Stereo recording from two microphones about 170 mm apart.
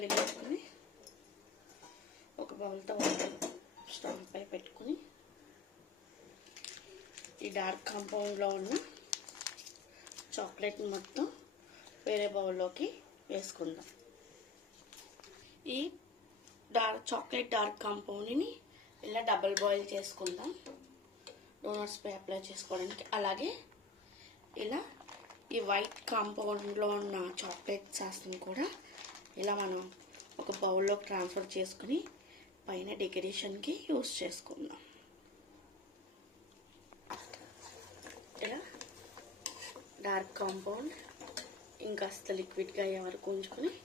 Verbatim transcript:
వేసుకొని ఒక బౌల్తో water stove పై పెట్టుకొని ఈ డార్క్ కాంపౌండ్లో ఉన్న చాక్లెట్ని మొత్తం వేరే బౌల్లోకి వేసుకుందాం. ఈ డార్క్ చాక్లెట్ డార్క్ కాంపౌండ్ని ఇలా డబుల్ బాయిల్ చేసుకుందాం డోనట్స్ పై అప్లై చేసుకోవడానికి. అలాగే ఇలా ఈ వైట్ కాంపౌండ్లో ఉన్న చాక్లెట్ సాస్ని కూడా ఇలా మనం ఒక బౌల్లోకి ట్రాన్స్ఫర్ చేసుకుని పైన డెకరేషన్కి యూస్ చేసుకుందాం. ఇలా డార్క్ కాంపౌండ్ ఇంకాస్త లిక్విడ్గా అయ్యే వరకు ఉంచుకొని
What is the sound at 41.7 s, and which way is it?
Speech, 65° right (ahead or behind).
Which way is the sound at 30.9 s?
60° right (ahead or behind).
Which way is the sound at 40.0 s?
65° right (ahead or behind).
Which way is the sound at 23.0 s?
40° right (ahead or behind).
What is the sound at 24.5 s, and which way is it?
Speech, 50° right (ahead or behind).